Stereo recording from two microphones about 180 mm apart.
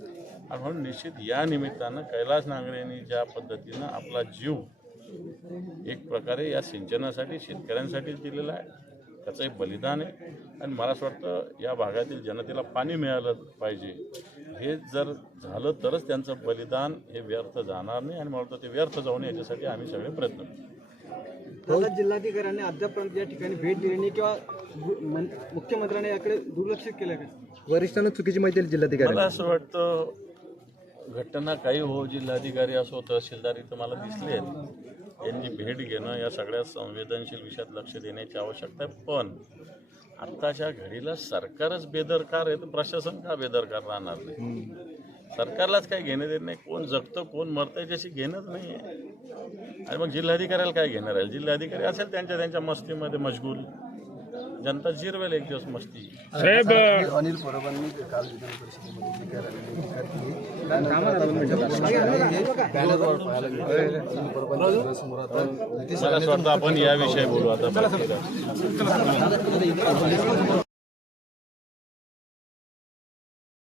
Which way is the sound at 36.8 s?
15° right (ahead or behind).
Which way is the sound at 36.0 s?
15° right (ahead or behind).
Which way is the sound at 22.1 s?
55° left (ahead or behind).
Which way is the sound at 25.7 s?
50° left (ahead or behind).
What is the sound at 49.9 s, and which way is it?
Speech, 15° right (ahead or behind).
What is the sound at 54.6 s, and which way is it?
Speech, 15° right (ahead or behind).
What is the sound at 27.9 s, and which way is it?
Speech, 60° left (ahead or behind).